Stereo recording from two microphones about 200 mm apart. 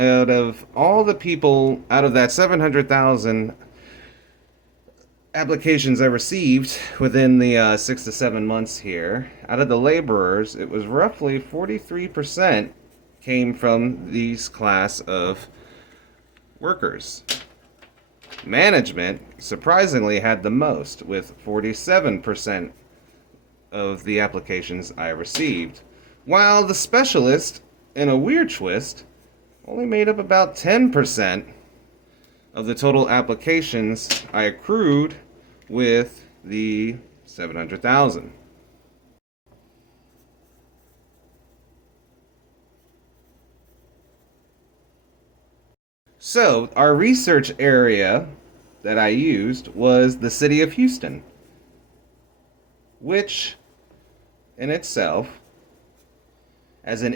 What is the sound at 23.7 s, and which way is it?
Speech, 55° right (ahead or behind).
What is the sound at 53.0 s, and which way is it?
Speech, 45° right (ahead or behind).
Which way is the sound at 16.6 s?
55° right (ahead or behind).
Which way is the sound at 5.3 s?
55° right (ahead or behind).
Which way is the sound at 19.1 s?
55° right (ahead or behind).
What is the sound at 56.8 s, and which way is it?
Speech, 45° right (ahead or behind).